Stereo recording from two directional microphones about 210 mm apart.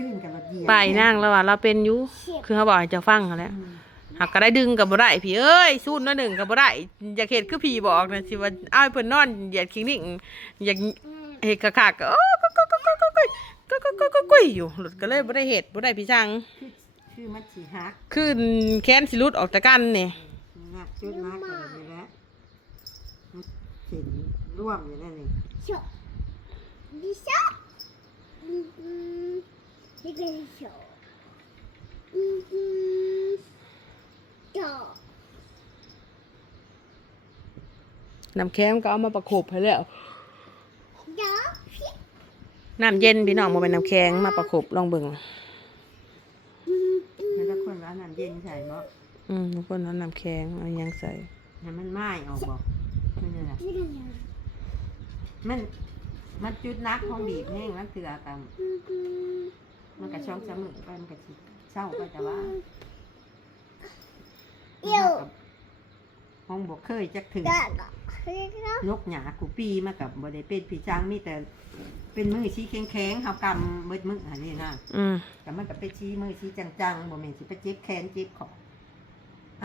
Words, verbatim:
ป่ายนั่งแล้วว่าเราเป็นยุคือเขาบอกให้เจ้าฟังแล้วหากก็ได้ดึงกับบ่ได้พี่เอ้ยสู้น้อยหนึ่งกับบ่ได้อยากเห็นคือพี่บอกนะสิว่าอ้าวเพิ่นนอนเหยียดคิงนิ่งอยากเห็ดขาดก็โอ้ก็ก็ก็ก็ก็ก็ก็ก็ก็ก็อยู่หลุดก็เลยบ่ได้เห็ดบ่ได้พี่ช่างคือมันสิฮักคือแขนสิรุดออกจากกันนี่นักจุดนักอะไรนี่แหละสิร่วมอยู่นั่นนี่ชอบดิชอบอืมอืมนี่เป็นชอบอืมอืมชอบน้ำแข็งก็เอามาประคบให้แล้วน้ำเย็นพี่น้องมาเป็นน้ำแข็งมาประคบลองเบิ่งแล้วทุกคนเอาน้ำเย็นใส่เนาะอืมทุกคนเอาน้ำแข็งเอายังใส่ให้มันไหม้ออกบอกมันยังไงมันมันจุดนักของบีบแห้งแล้วเกลือกันมันกระช่องจะมึกไปมันกระชิเศร้าไปแต่ว่าห้องบอกเคยจักถึงนกหยากูปีมากับบ่ได้เป็นพี่ช้างมีแต่เป็นมือชี้แข็งๆเฮากำมืดมืออันนี้นะแต่มันก็เป็นชี้มือชี้จังๆบ่แม่นสิไปเจ็บแขนเจ็บคอ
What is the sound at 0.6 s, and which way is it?
A woman's voice, 5° left (ahead or behind).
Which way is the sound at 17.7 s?
15° left (ahead or behind).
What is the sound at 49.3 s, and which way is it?
Speech, 20° left (ahead or behind).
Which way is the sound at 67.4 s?
15° left (ahead or behind).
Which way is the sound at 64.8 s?
20° left (ahead or behind).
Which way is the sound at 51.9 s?
5° right (ahead or behind).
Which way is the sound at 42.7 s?
Centre (ahead or behind).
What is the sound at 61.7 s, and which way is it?
Speech, 5° left (ahead or behind).